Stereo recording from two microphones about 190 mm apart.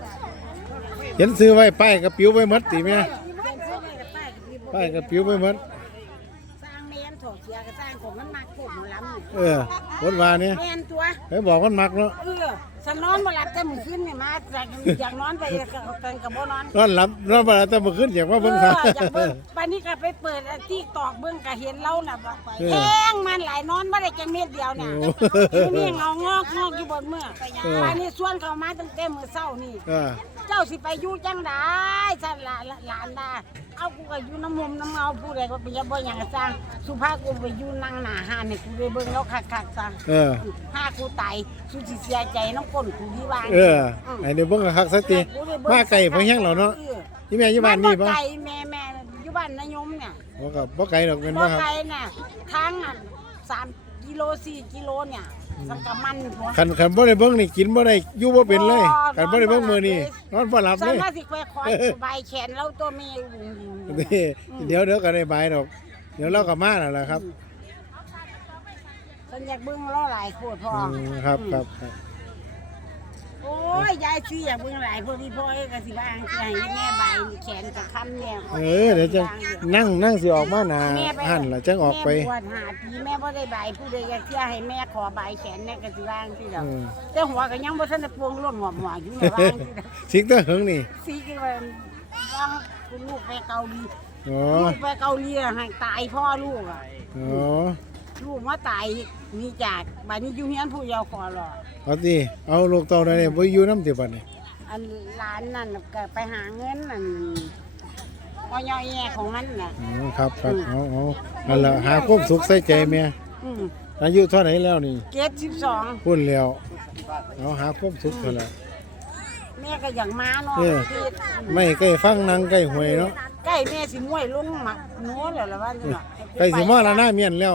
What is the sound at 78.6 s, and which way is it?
Speech, 40° left (ahead or behind).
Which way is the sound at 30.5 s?
5° right (ahead or behind).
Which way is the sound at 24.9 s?
40° left (ahead or behind).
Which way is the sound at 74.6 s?
45° left (ahead or behind).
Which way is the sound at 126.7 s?
40° left (ahead or behind).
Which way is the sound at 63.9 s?
40° left (ahead or behind).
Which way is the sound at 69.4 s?
15° left (ahead or behind).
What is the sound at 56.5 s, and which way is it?
A man's voice, 45° left (ahead or behind).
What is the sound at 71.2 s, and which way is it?
Speech, 45° left (ahead or behind).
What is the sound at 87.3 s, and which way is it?
Speech, 5° right (ahead or behind).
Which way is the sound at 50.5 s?
50° left (ahead or behind).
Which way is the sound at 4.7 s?
50° left (ahead or behind).